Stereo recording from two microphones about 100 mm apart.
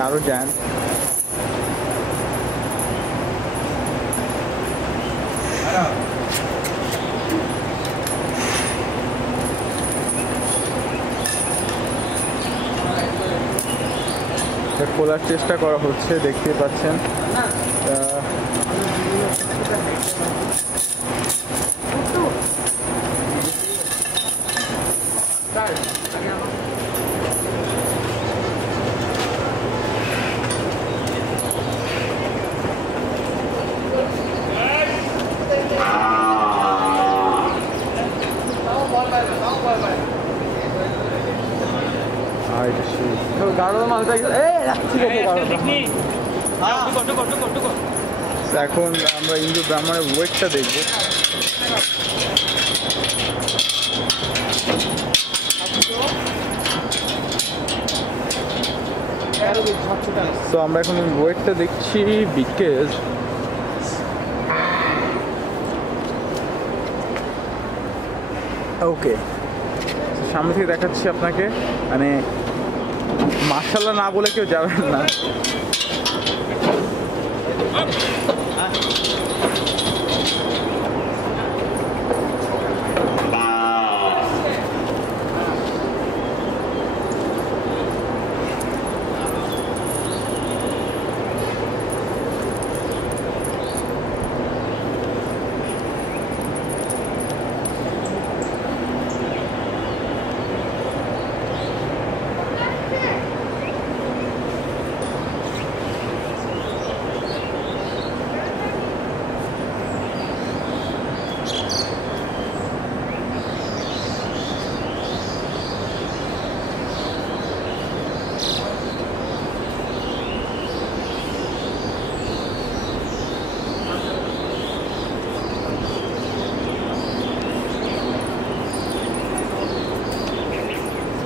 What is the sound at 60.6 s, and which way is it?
Speech, 25° right (ahead or behind).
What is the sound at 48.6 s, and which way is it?
Speech, 20° right (ahead or behind).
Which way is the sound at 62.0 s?
5° right (ahead or behind).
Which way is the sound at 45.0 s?
15° left (ahead or behind).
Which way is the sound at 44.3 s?
5° left (ahead or behind).